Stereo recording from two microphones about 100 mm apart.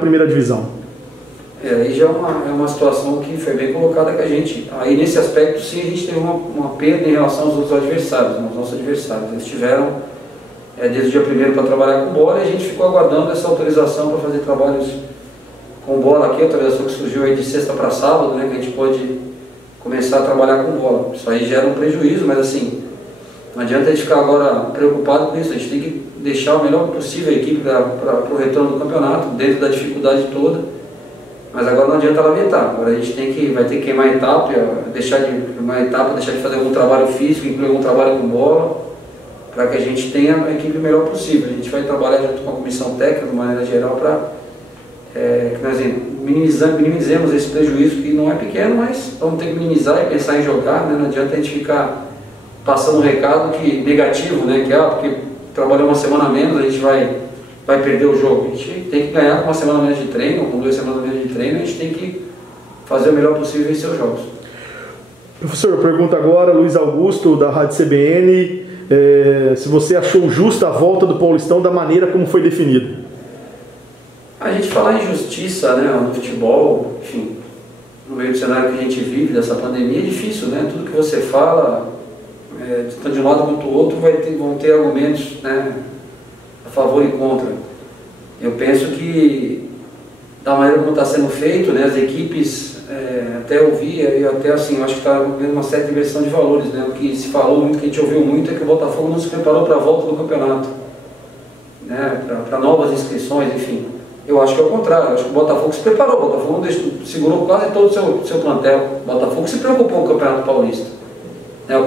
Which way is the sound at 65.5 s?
50° right (ahead or behind).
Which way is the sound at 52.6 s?
Centre (ahead or behind).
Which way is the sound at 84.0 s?
Centre (ahead or behind).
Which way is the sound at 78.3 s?
Centre (ahead or behind).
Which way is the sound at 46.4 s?
Centre (ahead or behind).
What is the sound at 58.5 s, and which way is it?
A man's voice, centre (ahead or behind).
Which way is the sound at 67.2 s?
55° right (ahead or behind).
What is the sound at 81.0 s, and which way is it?
A man's voice, centre (ahead or behind).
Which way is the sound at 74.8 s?
10° left (ahead or behind).